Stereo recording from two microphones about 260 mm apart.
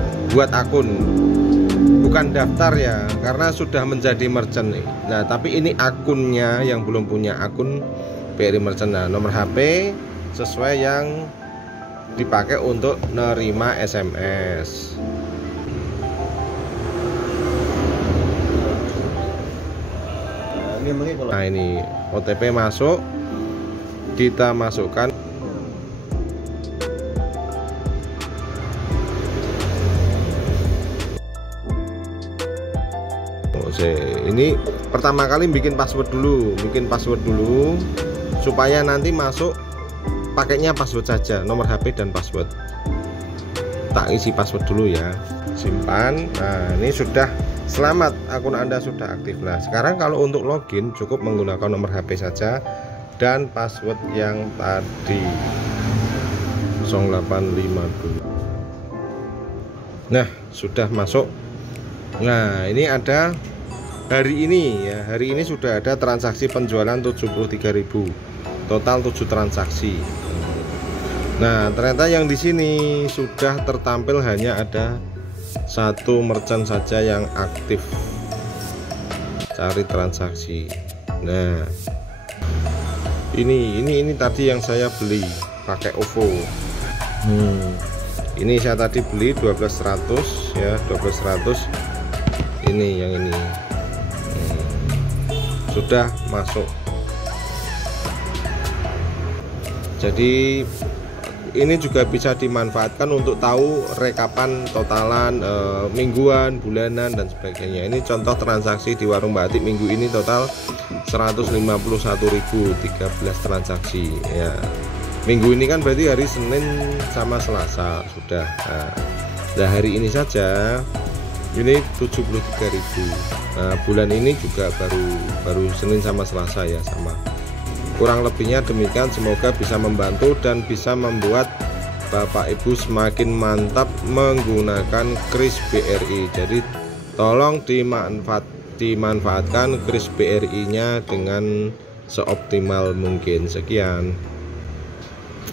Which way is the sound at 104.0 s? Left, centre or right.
Left.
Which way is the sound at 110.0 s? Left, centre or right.
Centre.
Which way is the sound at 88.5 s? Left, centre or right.
Centre.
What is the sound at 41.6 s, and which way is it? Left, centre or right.
Speech, left.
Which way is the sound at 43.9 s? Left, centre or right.
Left.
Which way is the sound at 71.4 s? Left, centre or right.
Centre.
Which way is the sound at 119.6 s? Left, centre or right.
Left.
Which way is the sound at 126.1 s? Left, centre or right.
Left.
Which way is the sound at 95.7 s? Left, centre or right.
Left.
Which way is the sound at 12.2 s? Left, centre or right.
Centre.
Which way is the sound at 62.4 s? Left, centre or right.
Left.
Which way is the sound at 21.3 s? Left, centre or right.
Centre.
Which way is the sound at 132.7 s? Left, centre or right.
Left.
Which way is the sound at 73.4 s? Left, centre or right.
Left.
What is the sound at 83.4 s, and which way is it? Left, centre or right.
Speech, left.